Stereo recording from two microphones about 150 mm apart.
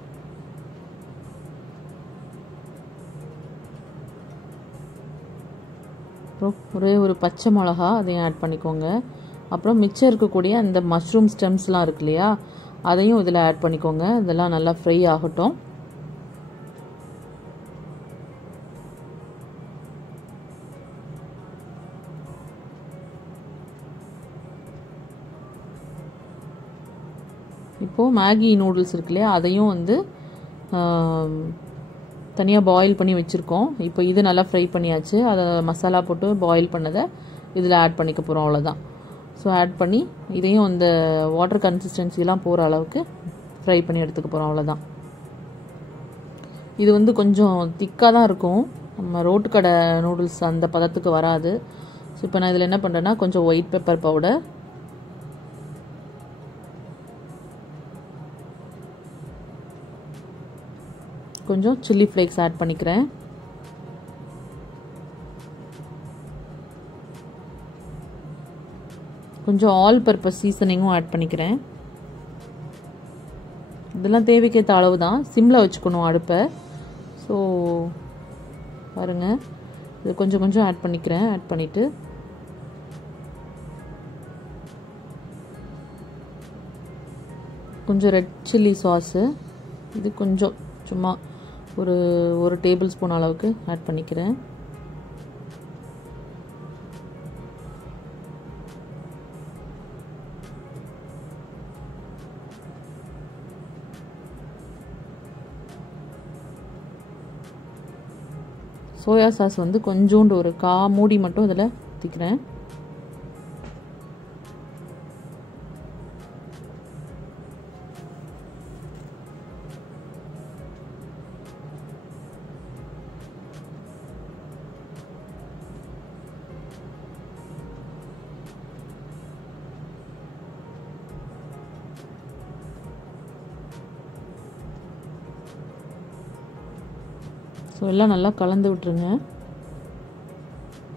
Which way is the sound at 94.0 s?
35° left (ahead or behind).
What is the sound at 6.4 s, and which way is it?
A woman's voice, 25° left (ahead or behind).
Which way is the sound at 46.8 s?
25° left (ahead or behind).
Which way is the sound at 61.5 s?
30° left (ahead or behind).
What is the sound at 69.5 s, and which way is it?
A woman's voice, 30° left (ahead or behind).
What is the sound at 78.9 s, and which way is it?
Speech, 30° left (ahead or behind).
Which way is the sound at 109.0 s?
35° left (ahead or behind).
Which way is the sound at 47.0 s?
25° left (ahead or behind).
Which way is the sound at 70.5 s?
30° left (ahead or behind).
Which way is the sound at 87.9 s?
30° left (ahead or behind).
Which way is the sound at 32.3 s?
30° left (ahead or behind).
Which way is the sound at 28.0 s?
30° left (ahead or behind).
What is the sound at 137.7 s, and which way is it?
A woman's voice, 35° left (ahead or behind).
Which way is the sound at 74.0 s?
35° left (ahead or behind).